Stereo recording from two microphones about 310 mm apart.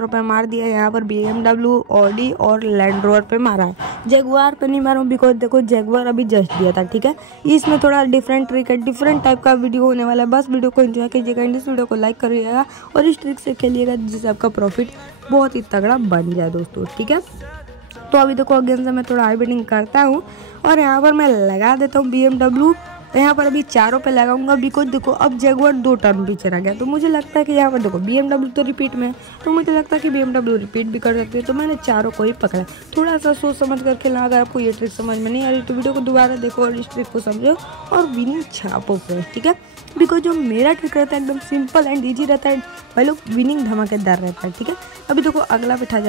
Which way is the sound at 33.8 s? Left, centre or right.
Centre.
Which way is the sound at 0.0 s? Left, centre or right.
Right.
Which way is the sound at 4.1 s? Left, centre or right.
Centre.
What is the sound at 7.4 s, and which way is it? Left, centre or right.
A woman's voice, centre.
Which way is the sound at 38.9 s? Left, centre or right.
Centre.